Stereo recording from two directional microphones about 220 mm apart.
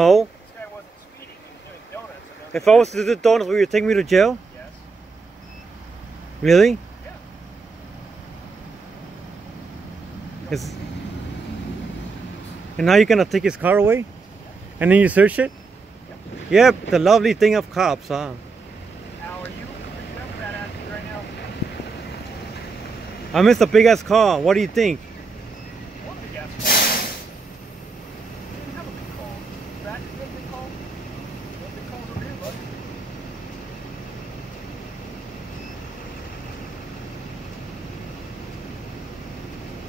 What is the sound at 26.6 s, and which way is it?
Vehicle, 45° left (ahead or behind).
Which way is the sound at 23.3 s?
Centre (ahead or behind).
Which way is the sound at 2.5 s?
Centre (ahead or behind).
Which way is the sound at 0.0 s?
Centre (ahead or behind).